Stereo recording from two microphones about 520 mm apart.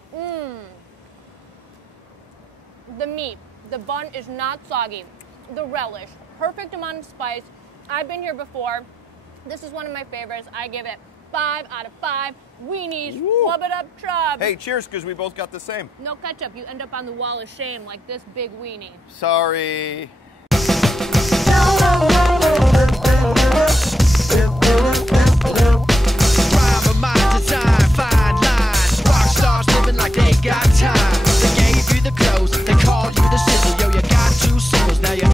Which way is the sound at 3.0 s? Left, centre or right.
Right.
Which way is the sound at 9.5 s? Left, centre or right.
Right.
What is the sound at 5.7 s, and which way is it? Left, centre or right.
Speech, right.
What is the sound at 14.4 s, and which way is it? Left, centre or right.
Speech, left.